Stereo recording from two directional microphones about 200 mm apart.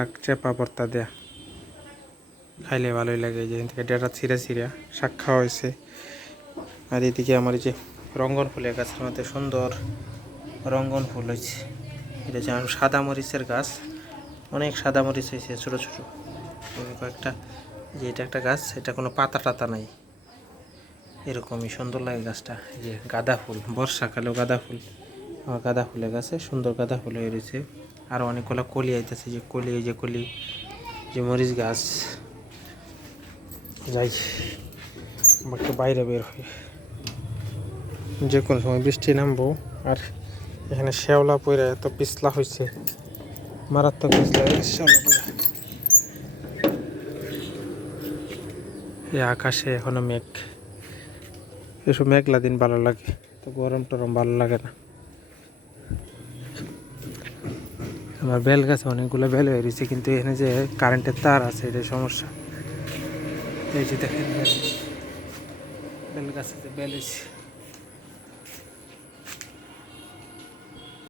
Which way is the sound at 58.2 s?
20° left (ahead or behind).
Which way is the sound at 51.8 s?
45° left (ahead or behind).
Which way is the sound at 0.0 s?
5° left (ahead or behind).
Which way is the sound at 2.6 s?
Centre (ahead or behind).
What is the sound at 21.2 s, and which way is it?
Speech, centre (ahead or behind).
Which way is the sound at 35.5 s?
10° left (ahead or behind).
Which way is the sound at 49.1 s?
5° left (ahead or behind).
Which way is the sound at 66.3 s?
5° right (ahead or behind).